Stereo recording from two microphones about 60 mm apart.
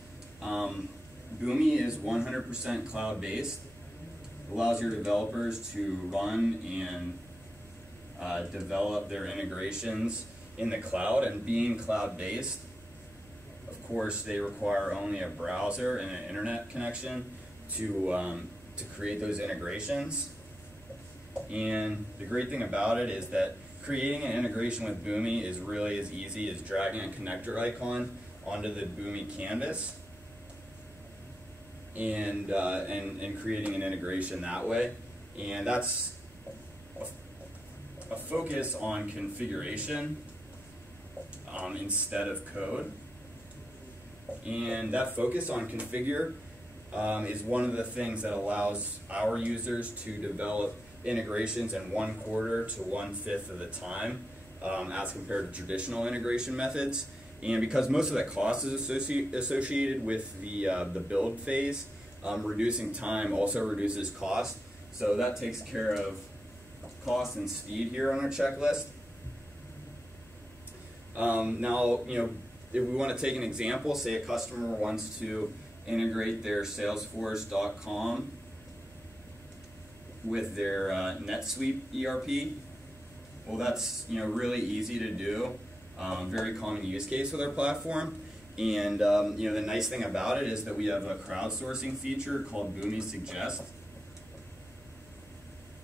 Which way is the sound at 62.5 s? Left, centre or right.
Centre.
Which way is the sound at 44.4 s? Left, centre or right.
Centre.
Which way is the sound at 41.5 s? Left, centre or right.
Right.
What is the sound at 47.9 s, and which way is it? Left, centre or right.
Speech, centre.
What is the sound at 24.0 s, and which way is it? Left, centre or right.
Speech, centre.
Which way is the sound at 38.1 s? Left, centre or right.
Right.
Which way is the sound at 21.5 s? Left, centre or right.
Centre.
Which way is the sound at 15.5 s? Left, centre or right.
Centre.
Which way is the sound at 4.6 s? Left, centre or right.
Centre.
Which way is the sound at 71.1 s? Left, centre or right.
Centre.